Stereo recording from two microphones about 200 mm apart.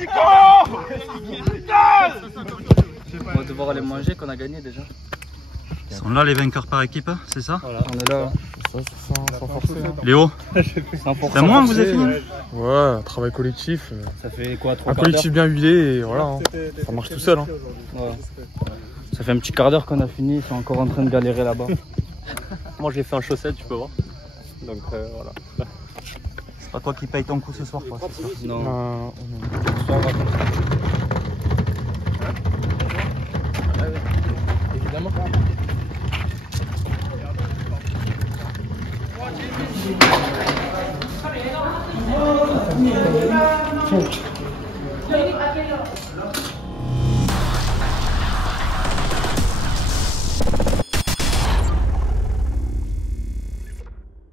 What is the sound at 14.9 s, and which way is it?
Speech, 5° right (ahead or behind).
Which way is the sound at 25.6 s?
5° right (ahead or behind).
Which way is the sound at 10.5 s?
45° right (ahead or behind).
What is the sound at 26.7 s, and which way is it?
Speech, 15° right (ahead or behind).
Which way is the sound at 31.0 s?
30° left (ahead or behind).